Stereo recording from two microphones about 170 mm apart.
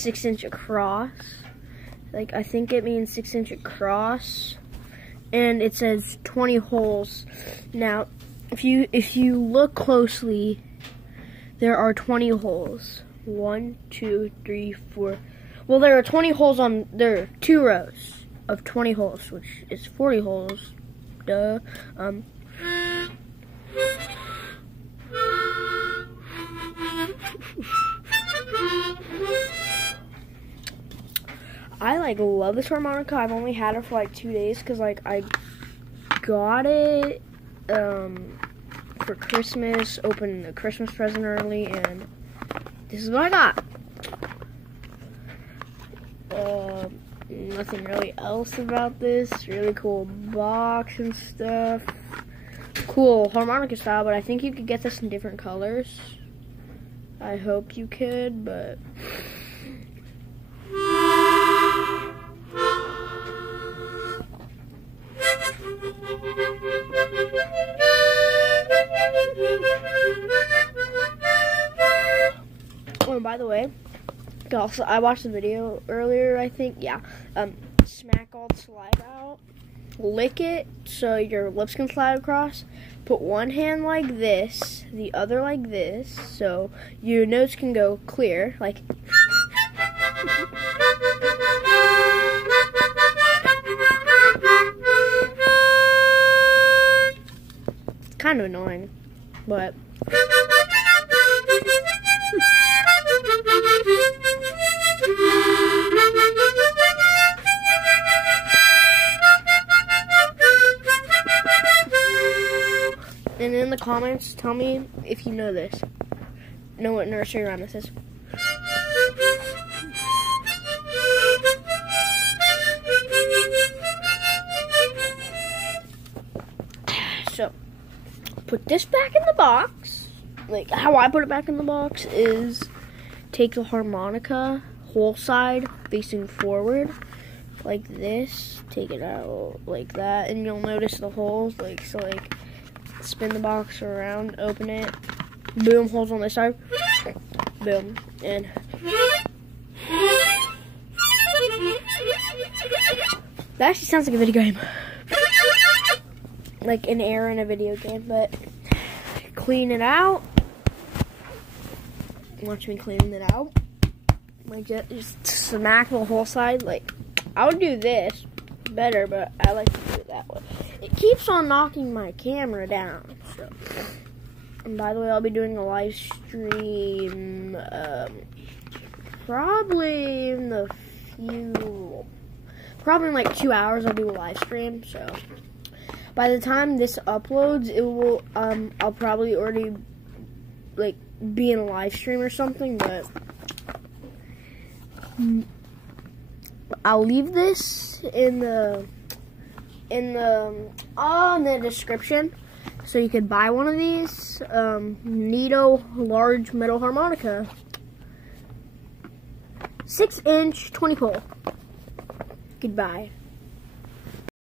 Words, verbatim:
six inch across. Like, I think it means six inch across. And it says twenty holes. Now, if you if you look closely, there are twenty holes. One, two, three, four. Well, there are twenty holes on, there are two rows of twenty holes, which is forty holes. Duh. Um. I like love this harmonica. I've only had it for like two days because like I got it um, for Christmas, opened a Christmas present early, and this is what I got. Uh, nothing really else about this. Really cool box and stuff. Cool harmonica style, but I think you could get this in different colors. I hope you could, but oh, and by the way, also I watched the video earlier, I think, yeah, um, smack all the saliva out, lick it so your lips can slide across, put one hand like this, the other like this, so your notes can go clear, like, it's kind of annoying, but and in the comments, tell me if you know this. Know what nursery rhyme this is. So, put this back in the box. Like, how I put it back in the box is take the harmonica, whole side, facing forward, like this. Take it out like that, and you'll notice the holes. Like, so, like, spin the box around, open it, boom, holes on this side, boom, and that actually sounds like a video game, like an error in a video game. But clean it out. Watch me clean it out. Like, just, just smack the whole side. Like, I would do this better, but I like to do it that way. It keeps on knocking my camera down. So, and by the way, I'll be doing a live stream um, probably in the few, probably in like two hours. I'll do a live stream. So, by the time this uploads, it will. Um, I'll probably already like be in a live stream or something. But I'll leave this in the. in the on the description, so you could buy one of these um, Nito large metal harmonica, six inch, twenty hole. Goodbye.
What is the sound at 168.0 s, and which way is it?
Typing, 20° right (ahead or behind).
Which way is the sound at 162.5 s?
10° left (ahead or behind).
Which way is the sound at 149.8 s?
10° right (ahead or behind).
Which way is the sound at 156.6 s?
10° right (ahead or behind).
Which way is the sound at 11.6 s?
Centre (ahead or behind).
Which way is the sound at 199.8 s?
15° left (ahead or behind).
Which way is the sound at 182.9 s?
20° left (ahead or behind).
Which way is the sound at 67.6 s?
10° left (ahead or behind).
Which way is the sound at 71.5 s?
10° left (ahead or behind).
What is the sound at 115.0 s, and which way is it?
Speech, centre (ahead or behind).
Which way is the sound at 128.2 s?
10° right (ahead or behind).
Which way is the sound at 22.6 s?
10° left (ahead or behind).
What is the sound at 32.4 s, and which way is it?
Speech, 5° left (ahead or behind).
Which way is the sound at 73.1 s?
Centre (ahead or behind).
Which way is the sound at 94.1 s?
Centre (ahead or behind).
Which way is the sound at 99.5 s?
5° left (ahead or behind).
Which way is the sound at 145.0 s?
25° right (ahead or behind).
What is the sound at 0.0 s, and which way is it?
A woman's voice, 5° left (ahead or behind).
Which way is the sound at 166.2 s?
Centre (ahead or behind).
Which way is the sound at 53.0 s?
5° left (ahead or behind).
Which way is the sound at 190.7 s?
20° left (ahead or behind).